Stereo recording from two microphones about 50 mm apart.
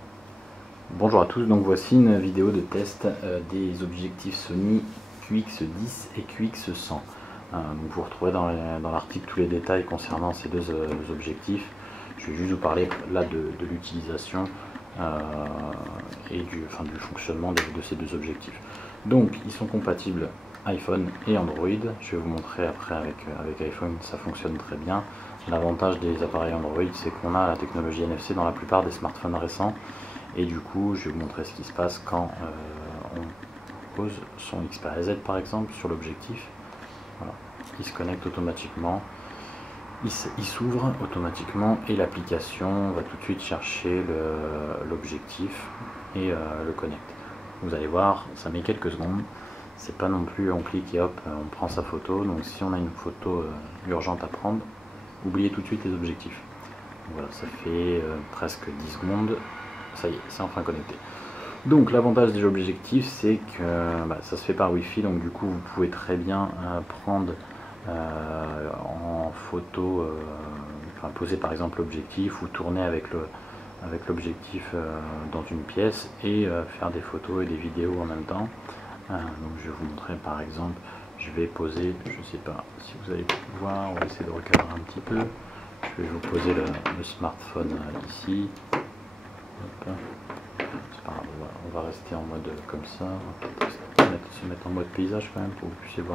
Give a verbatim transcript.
Bonjour à tous, donc voici une vidéo de test euh, des objectifs Sony Q X dix et Q X cent. Euh, vous retrouvez dans l'article tous les détails concernant ces deux euh, objectifs. Je vais juste vous parler là de, de l'utilisation euh, et du, enfin, du fonctionnement de, de ces deux objectifs. Donc ils sont compatibles iPhone et Android. Je vais vous montrer après avec, avec iPhone, ça fonctionne très bien. L'avantage des appareils Android, c'est qu'on a la technologie N F C dans la plupart des smartphones récents. Et du coup, je vais vous montrer ce qui se passe quand euh, on pose son Xperia Z par exemple sur l'objectif. Voilà. Il se connecte automatiquement, il s'ouvre automatiquement et l'application va tout de suite chercher l'objectif et euh, le connecte. Vous allez voir, ça met quelques secondes. C'est pas non plus on clique et hop, on prend sa photo. Donc si on a une photo euh, urgente à prendre, oubliez tout de suite les objectifs. Donc, voilà, ça fait euh, presque dix secondes. Ça y est, c'est enfin connecté. Donc l'avantage des objectifs, c'est que bah, ça se fait par Wi-Fi, donc du coup vous pouvez très bien euh, prendre euh, en photo, euh, enfin poser par exemple l'objectif ou tourner avec le avec l'objectif euh, dans une pièce et euh, faire des photos et des vidéos en même temps. Euh, donc je vais vous montrer par exemple, je vais poser, je sais pas si vous allez pouvoir, on va essayer de recadrer un petit peu. Je vais vous poser le, le smartphone euh, ici. C'est pas grave, on va rester en mode comme ça, on va se mettre en mode paysage quand même pour que vous puissiez voir.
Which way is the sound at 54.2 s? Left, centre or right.
Centre.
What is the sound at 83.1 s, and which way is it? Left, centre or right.
Speech, centre.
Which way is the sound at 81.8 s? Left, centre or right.
Left.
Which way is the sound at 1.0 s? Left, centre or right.
Left.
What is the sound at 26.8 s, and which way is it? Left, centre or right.
Speech, left.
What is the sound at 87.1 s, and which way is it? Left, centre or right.
Speech, centre.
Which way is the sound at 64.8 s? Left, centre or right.
Left.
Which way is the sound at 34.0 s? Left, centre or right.
Left.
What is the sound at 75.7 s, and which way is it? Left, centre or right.
Speech, left.